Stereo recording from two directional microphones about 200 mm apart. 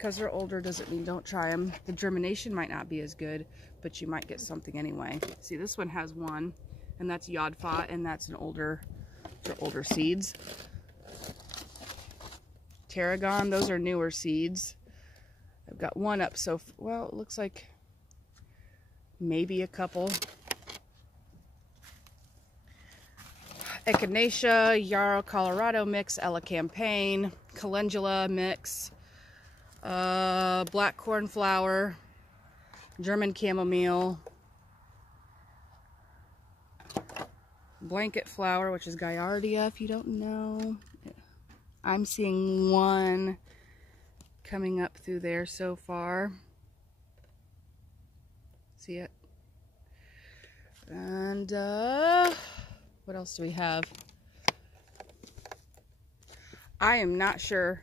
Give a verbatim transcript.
because they're older doesn't mean don't try them. The germination might not be as good, but you might get something anyway. See, this one has one, and that's Yodfa, and that's an older, they're older seeds. Tarragon, those are newer seeds. I've got one up, so, well, it looks like maybe a couple. Echinacea, Yarrow Colorado mix, Ella Campaign, Calendula mix, uh, black cornflower, German chamomile, blanket flower, which is Gaillardia if you don't know. I'm seeing one coming up through there so far. See it? And uh, what else do we have? I am not sure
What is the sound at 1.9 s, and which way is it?
Speech, 10° left (ahead or behind).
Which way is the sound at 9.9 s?
Centre (ahead or behind).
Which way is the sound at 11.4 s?
15° left (ahead or behind).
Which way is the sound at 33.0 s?
Centre (ahead or behind).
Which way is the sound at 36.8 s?
5° left (ahead or behind).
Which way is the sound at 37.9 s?
10° left (ahead or behind).